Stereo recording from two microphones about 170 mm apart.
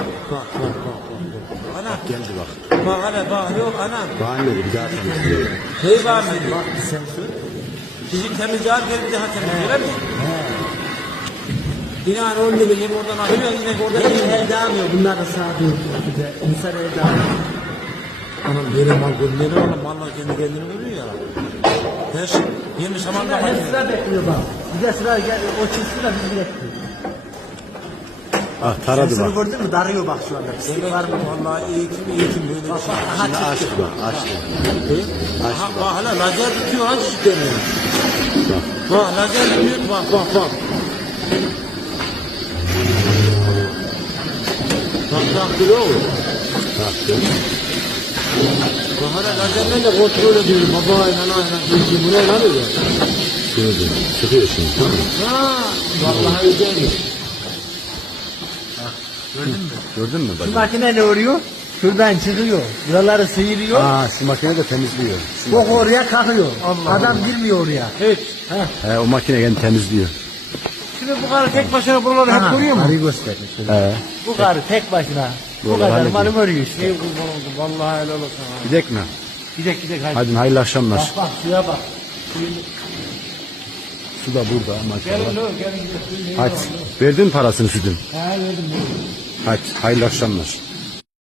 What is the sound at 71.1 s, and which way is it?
Speech, centre (ahead or behind).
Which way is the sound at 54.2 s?
Centre (ahead or behind).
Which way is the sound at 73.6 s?
5° right (ahead or behind).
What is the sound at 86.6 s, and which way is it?
Speech, centre (ahead or behind).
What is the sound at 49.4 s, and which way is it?
Speech, centre (ahead or behind).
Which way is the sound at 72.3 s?
15° right (ahead or behind).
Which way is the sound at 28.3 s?
Centre (ahead or behind).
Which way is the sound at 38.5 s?
Centre (ahead or behind).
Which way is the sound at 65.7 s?
15° left (ahead or behind).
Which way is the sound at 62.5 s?
Centre (ahead or behind).